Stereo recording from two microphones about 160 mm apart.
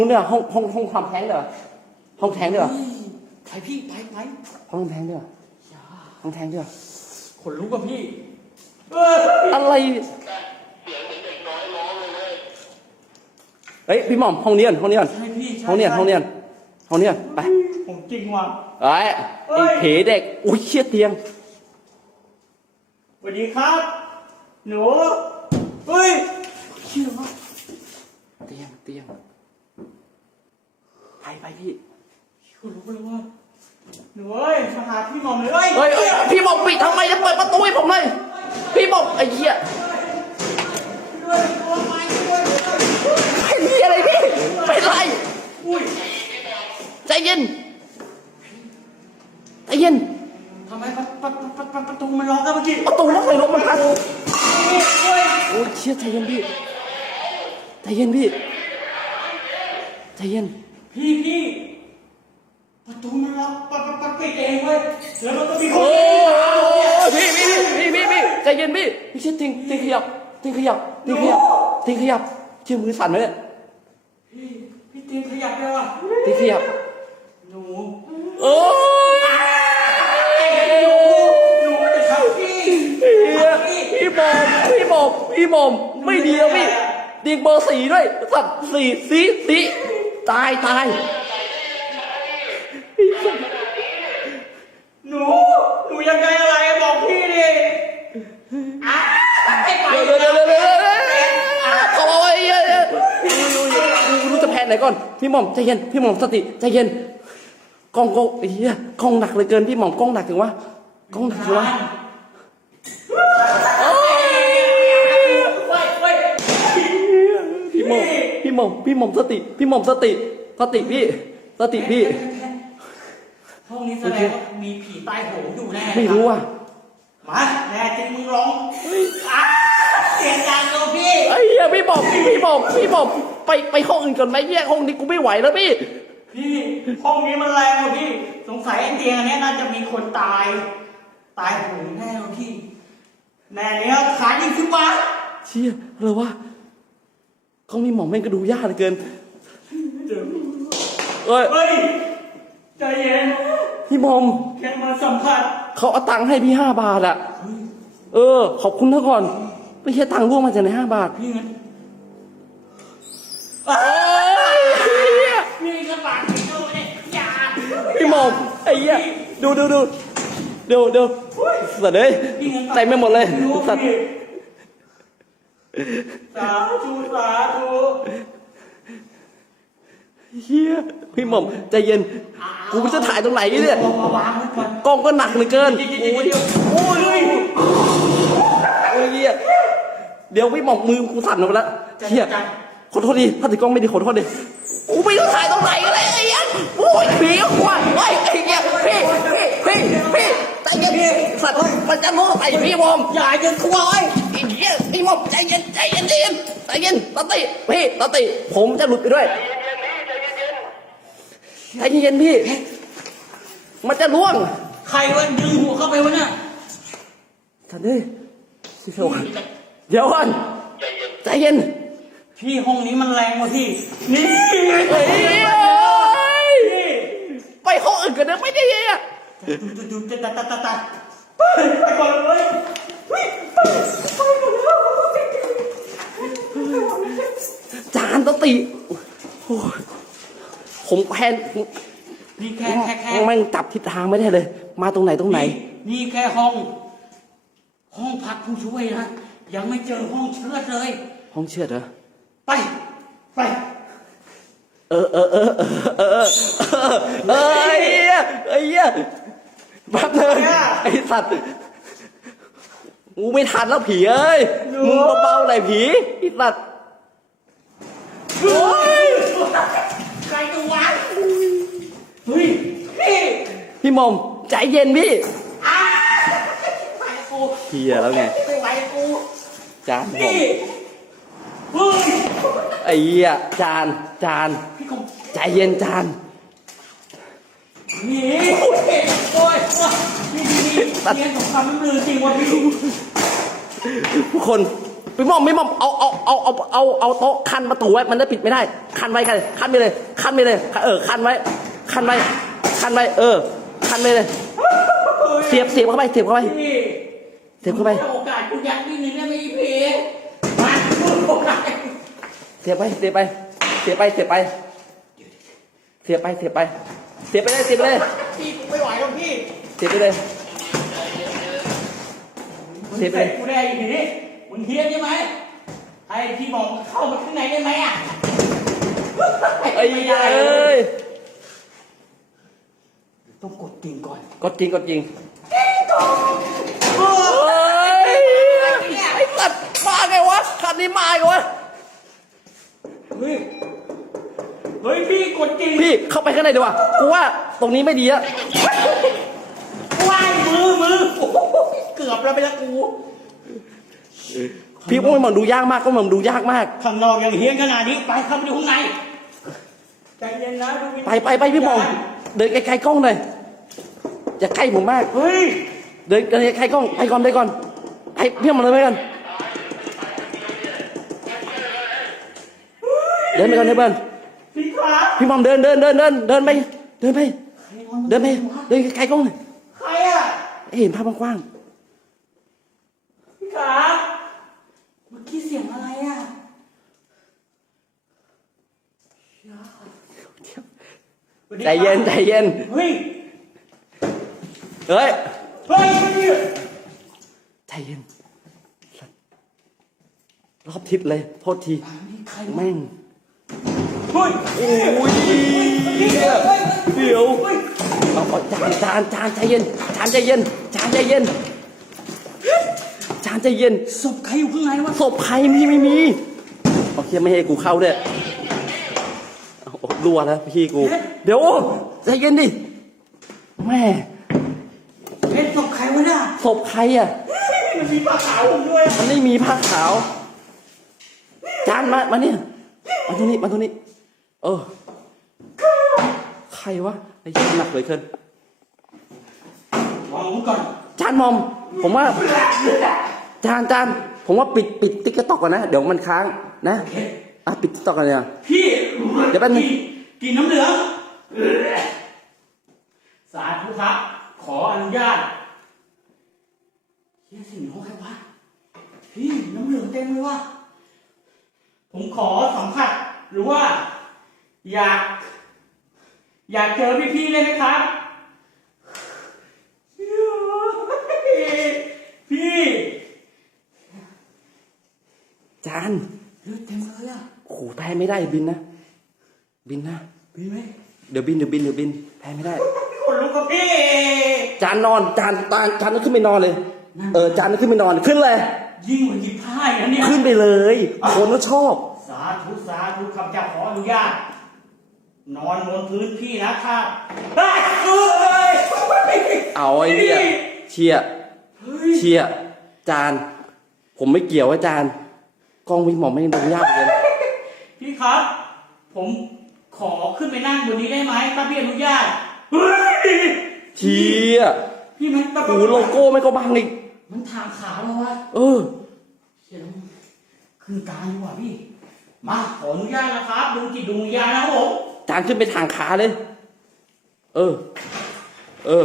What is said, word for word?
เนี่ยห้องห้องห้องความแท้งเด้อห้องแท้งเด้อไปพี่ไปไปห้องแท้งเด้อห้องแท้งเด้อขนลุกกับพี่อะไรเฮ้ยพี่หม่อมห้องเนียนห้องเนียนห้องเนียนห้องเนียนห้องเนียนไปผมจริงว่ะไอ้ไอ้ผีเด็กอุ้ยเชี่ยเตียงสวัสดีครับหนูเฮ้ยเชี่ยว่ะเตียงเตียงไปไปพี่คุณรู้ไหมว่าหนูเอ้ยมาหาพี่หม่อมเลยเฮ้ยเฮ้ยพี่หม่อมปิดทำไมจะเปิดประตูให้ผมเลยพี่หม่อมไอ้เหี้ยเป็นเหี้ยอะไรพี่เป็นไรใจเย็นใจเย็นทำไมประตูมันล็อกกันเมื่อกี้ประตูล็อกเลยล็อกมันพังโอ้ยเชี่ยใจเย็นพี่ใจเย็นพี่ใจเย็นพี่พี่ประตูมันล็อกปัดปัดปิดเองเว้ยแล้วมันก็มีคนพี่พี่พี่พี่พี่ใจเย็นพี่ไม่ใช่ทิ้งทิ้งขยับทิ้งขยับทิ้งขยับทิ้งขยับเชื่อมือสั่นไหมเนี่ยพี่พี่ทิ้งขยับได้ป่ะทิ้งขยับหนูโอ้ยหนูหนูจะทำพี่พี่บอมพี่บอมพี่บอมไม่ดีแล้วพี่ดิ้งเบอร์สี่ด้วยสัตว์สี่สีสีตายตายหนูหนูยังไงอะไรบอกพี่ดิอ่ะเดี๋ยวเดี๋ยวเดี๋ยวเดี๋ยวเขาเอาไว้เยอะรู้จะแพ้ไหนก่อนพี่หม่อมใจเย็นพี่หม่อมสติใจเย็นกล้องกล้องไอ้เหี้ยกล้องหนักเลยเกินพี่หม่อมกล้องหนักถึงวะกล้องหนักถึงวะพี่หม่อมพี่หม่อมพี่หม่อมสติพี่หม่อมสติสติพี่สติพี่ห้องนี้แสดงว่ามีผีตายโหงอยู่แน่ไม่รู้อ่ะมาแน่จริงมึงร้องเสียงดังเลยพี่ไอ้เหี้ยพี่บอกพี่บอกพี่บอกไปไปห้องอื่นก่อนไหมแยกห้องนี้กูไม่ไหวแล้วพี่พี่ห้องนี้มันแรงกว่าพี่สงสัยไอ้เตียงอันนี้น่าจะมีคนตายตายโหงแน่เลยพี่แน่เนี้ยขายิ่งขึ้นวะเชี่ยอะไรวะเขามีหมอแม่งกระดูกยากเหลือเกินเฮ้ยเฮ้ยใจเย็นพี่มอมแค่มาสัมผัสเขาเอาตังค์ให้พี่ห้าบาทอะเออขอบคุณนะก่อนไม่ใช่ตังค์ร่วงมาจากไหนห้าบาทพี่งั้นโอ้ยนี่กระบาดพี่ดูนี่ยาพี่มอมไอ้เหี้ยดูดูดูดูดูสัตว์เลยใจไม่หมดเลยสัตว์สาธุสาธุเฮียพี่หม่อมใจเย็นกูจะถ่ายตรงไหนเนี่ยกล้องก็หนักเหลือเกินโอ้ยโอ้ยโอ้ยเฮียเดี๋ยวพี่หม่อมมือกูสั่นหมดแล้วเฮียขอโทษดิถ้าถือกล้องไม่ดีขอโทษดิกูไม่รู้ถ่ายตรงไหนกันเลยไอ้เหี้ยโอ้ยผีก็กลัวไอ้ไอ้เหี้ยพี่พี่พี่พี่ใจเย็นสัตว์มันจะโม้ใส่พี่หม่อมอย่าเย็นกลัวไอ้ไอ้เหี้ยพี่หม่อมใจเย็นใจเย็นใจเย็นใจเย็นตติพี่ตติผมจะหลุดไปด้วยใจเย็นพี่มันจะล่วงใครวันดึงหัวเข้าไปวะเนี่ยท่านนี่เดี๋ยวเดี๋ยววันใจเย็นพี่ห้องนี้มันแรงกว่าพี่นี่ไปห้องอื่นกันนะไม่ได้ยังอ่ะดูดูดูตัดตัดตัดตัดไปก่อนเลยจานตติผมแค่นี่แค่แค่แค่แม่งจับทิศทางไม่ได้เลยมาตรงไหนตรงไหนนี่แค่ห้องห้องพักผู้ช่วยนะยังไม่เจอห้องเชือดเลยห้องเชือดเหรอไปไปเออเออเออเออเออเออไอ้เหี้ยไอ้เหี้ยแบบนึงไอ้สัตว์กูไม่ทันแล้วผีเอ้ยมึงเบาๆหน่อยผีไอ้สัตว์ เฮ้ยใครตัววะเฮ้ยพี่พี่มอมใจเย็นพี่เฮียแล้วไงจานผมไอ้เหี้ยจานจานใจเย็นจานนี่โอ้ยนี่นี่เรียนของความมือจริงวะพี่ทุกคนพี่มอมพี่มอมเอาเอาเอาเอาเอาเอาโต๊ะคันประตูไว้มันได้ปิดไม่ได้คันไว้กันคันไปเลยคันไปเลยเออคันไว้คันไว้คันไว้เออคันไปเลยเสียบเสียบเข้าไปเสียบเข้าไปเสียบเข้าไปโอกาสคุณยัดนิดนึงได้ไหมพี่มาโอกาสเสียบไปเสียบไปเสียบไปเสียบไปเสียบไปเสียบไปเสียบไปเลยเสียบไปเลยพี่ไม่ไหวหรอกพี่เสียบไปเลยเสียบไปเลยกูได้อีกทีมึงเฮี้ยนใช่ไหมไอ้ที่บอกเข้ามาข้างในได้ไหมอ่ะไอ้ยัยเอ้ยต้องกดจริงก่อนกดจริงกดจริงเฮ้ยไอ้สัตว์มาไงวะคันนี้มาไงวะเฮ้ยเฮ้ยพี่กดจริงพี่เข้าไปข้างในดีกว่ากูว่าตรงนี้ไม่ดีอะว่ายมือมือเกือบแล้วไปแล้วกูพี่ก็มันดูยากมากก็มันดูยากมากข้างนอกยังเฮี้ยนขนาดนี้ไปเข้าไปดูข้างในใจเย็นนะไปไปไปพี่มองเดินไกลๆกล้องหน่อยอย่าใกล้ผมมากเฮ้ยเดินไกลๆกล้องไปก่อนไปก่อนไปพี่มองเลยไปก่อนเดินไปก่อนเดินไปพี่มองเดินเดินเดินเดินเดินไปเดินไปเดินไปเดินไกลๆกล้องหน่อยใครอ่ะเห็นภาพกว้างพี่ขาเมื่อกี้เสียงอะไรอ่ะใจเย็นใจเย็นเฮ้ยเฮ้ยเฮ้ยใจเย็นรอบทิศเลยโทษทีแม่งเฮ้ยโอ้ยเดี๋ยวเอาจานจานจานใจเย็นจานใจเย็นจานใจเย็นจานใจเย็นศพใครอยู่ข้างในวะศพใครมีไม่มีโอเคไม่ให้กูเข้าด้วยรัวแล้วพี่กูเดี๋ยวใจเย็นดิแม่เป็นศพใครวะเนี่ยศพใครอ่ะมันมีผ้าขาวด้วยมันไม่มีผ้าขาวจานมามาเนี่ยมาตรงนี้มาตรงนี้เออใครวะไอ้ชิ้นหนักเลยเกินมองก่อนจานมอมผมว่าจานจานผมว่าปิดปิดติ๊กต็อกก่อนนะเดี๋ยวมันค้างนะอ่ะปิดติ๊กต็อกกันเลยอ่ะพี่เดี๋ยวแป๊บนึงกินน้ำเหลืองสาธุครับขออนุญาตเฮียสิ่งของใครวะพี่น้ำเหลืองเต็มเลยวะผมขอสัมผัสหรือว่าอยากอยากเจอพี่ๆเลยนะครับพี่จานเลือดเต็มเลยอ่ะโอ้โหแพ้ไม่ได้บินนะบินนะบินไหมเดี๋ยวบินเดี๋ยวบินเดี๋ยวบินแพ้ไม่ได้คนลุกกับพี่จานนอนจานจานจานต้องขึ้นไปนอนเลยเออจานต้องขึ้นไปนอนขึ้นเลยยิ่งกว่าหยิบผ้าอย่างนี้ขึ้นไปเลยคนก็ชอบสาธุสาธุคำจะขออนุญาตนอนบนพื้นพี่นะครับเฮ้ยเอาไอ้เนี่ยเชี่ยเชี่ยจานผมไม่เกี่ยวว่าจานกล้องพี่หมอไม่ดูยากเลยพี่ครับผมขอขึ้นไปนั่งบนนี้ได้ไหมถ้าพี่อนุญาตเชี่ยพี่มันตะปูโลโก้ไม่ก็บังอีกมันทางขาวแล้ววะเออเชี่ยคือตายว่ะพี่มาขออนุญาตนะครับดูจิตดูวิญญาณนะครับผมจานขึ้นไปทางขาเลยเออเออ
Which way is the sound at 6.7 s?
Centre (ahead or behind).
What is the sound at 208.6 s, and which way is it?
A man's voice, 10° right (ahead or behind).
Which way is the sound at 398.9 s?
Centre (ahead or behind).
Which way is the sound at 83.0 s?
5° right (ahead or behind).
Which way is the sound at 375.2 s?
Centre (ahead or behind).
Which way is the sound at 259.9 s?
Centre (ahead or behind).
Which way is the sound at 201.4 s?
15° right (ahead or behind).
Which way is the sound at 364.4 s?
Centre (ahead or behind).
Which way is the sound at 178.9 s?
5° left (ahead or behind).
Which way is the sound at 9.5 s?
10° right (ahead or behind).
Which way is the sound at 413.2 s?
Centre (ahead or behind).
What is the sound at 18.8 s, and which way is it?
A man's voice, 5° right (ahead or behind).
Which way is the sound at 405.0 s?
Centre (ahead or behind).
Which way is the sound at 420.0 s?
Centre (ahead or behind).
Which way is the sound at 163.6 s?
Centre (ahead or behind).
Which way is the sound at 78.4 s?
5° right (ahead or behind).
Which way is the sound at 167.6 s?
Centre (ahead or behind).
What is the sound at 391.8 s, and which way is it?
A man's voice, 10° right (ahead or behind).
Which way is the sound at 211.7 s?
5° right (ahead or behind).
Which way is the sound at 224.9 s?
5° right (ahead or behind).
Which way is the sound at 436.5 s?
Centre (ahead or behind).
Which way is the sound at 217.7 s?
15° right (ahead or behind).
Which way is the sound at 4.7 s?
20° right (ahead or behind).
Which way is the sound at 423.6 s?
5° right (ahead or behind).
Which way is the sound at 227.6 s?
Centre (ahead or behind).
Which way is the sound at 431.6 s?
5° right (ahead or behind).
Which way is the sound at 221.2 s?
Centre (ahead or behind).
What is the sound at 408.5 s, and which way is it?
Speech, centre (ahead or behind).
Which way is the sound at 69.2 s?
Centre (ahead or behind).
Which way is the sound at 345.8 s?
Centre (ahead or behind).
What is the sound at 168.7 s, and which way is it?
A man's voice, 10° right (ahead or behind).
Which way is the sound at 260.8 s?
Centre (ahead or behind).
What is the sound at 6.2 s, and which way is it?
A man's voice, 15° right (ahead or behind).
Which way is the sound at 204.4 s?
15° right (ahead or behind).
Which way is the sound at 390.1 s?
5° right (ahead or behind).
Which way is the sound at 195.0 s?
Centre (ahead or behind).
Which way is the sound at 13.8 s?
10° right (ahead or behind).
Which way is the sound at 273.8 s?
Centre (ahead or behind).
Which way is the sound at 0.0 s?
10° right (ahead or behind).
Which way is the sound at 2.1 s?
Centre (ahead or behind).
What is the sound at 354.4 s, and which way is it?
A man's voice, centre (ahead or behind).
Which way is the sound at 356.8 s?
40° left (ahead or behind).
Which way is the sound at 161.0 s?
Centre (ahead or behind).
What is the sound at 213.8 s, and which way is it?
A man's voice, 10° right (ahead or behind).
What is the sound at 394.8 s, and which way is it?
A man's voice, centre (ahead or behind).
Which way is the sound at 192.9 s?
Centre (ahead or behind).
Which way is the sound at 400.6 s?
5° right (ahead or behind).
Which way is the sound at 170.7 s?
Centre (ahead or behind).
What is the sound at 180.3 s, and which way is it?
A man's voice, centre (ahead or behind).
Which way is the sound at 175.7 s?
5° left (ahead or behind).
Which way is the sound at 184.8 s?
Centre (ahead or behind).